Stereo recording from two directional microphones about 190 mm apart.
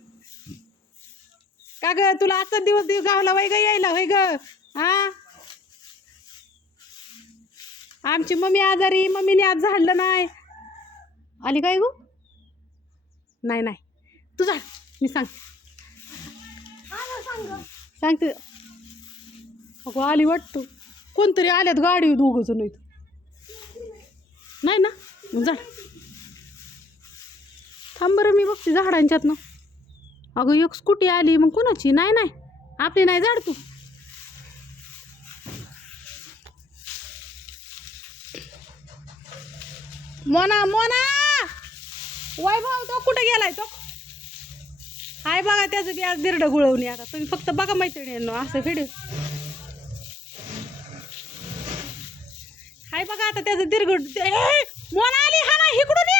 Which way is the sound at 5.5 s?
25° left (ahead or behind).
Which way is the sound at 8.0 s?
15° left (ahead or behind).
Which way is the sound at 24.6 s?
25° left (ahead or behind).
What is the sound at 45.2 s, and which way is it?
Speech, 5° right (ahead or behind).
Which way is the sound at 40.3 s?
Centre (ahead or behind).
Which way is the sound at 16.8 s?
10° left (ahead or behind).